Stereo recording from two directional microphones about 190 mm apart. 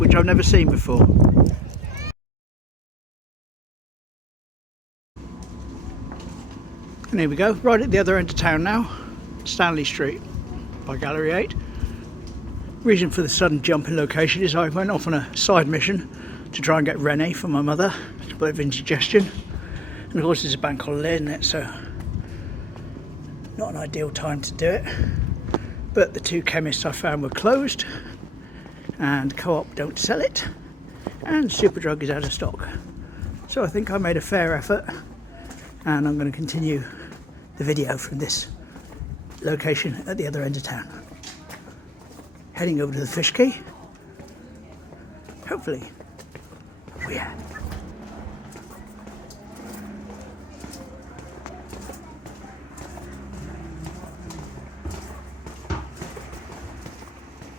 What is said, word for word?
which I've never seen before. And here we go, right at the other end of town now, Stanley Street by Gallery eight. Reason for the sudden jump in location is I went off on a side mission to try and get Renee for my mother to put of indigestion. And of course it's a bank holiday, isn't it? So not an ideal time to do it. But the two chemists I found were closed, and Co-op don't sell it, and Superdrug is out of stock. So I think I made a fair effort, and I'm going to continue the video from this location at the other end of town. Heading over to the Fish Quay. Hopefully. Oh yeah.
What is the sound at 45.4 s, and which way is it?
Speech, 15° left (ahead or behind).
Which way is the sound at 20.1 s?
5° left (ahead or behind).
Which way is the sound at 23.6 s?
10° left (ahead or behind).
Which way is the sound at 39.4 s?
15° left (ahead or behind).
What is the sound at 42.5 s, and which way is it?
Speech, 15° left (ahead or behind).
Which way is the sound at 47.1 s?
15° left (ahead or behind).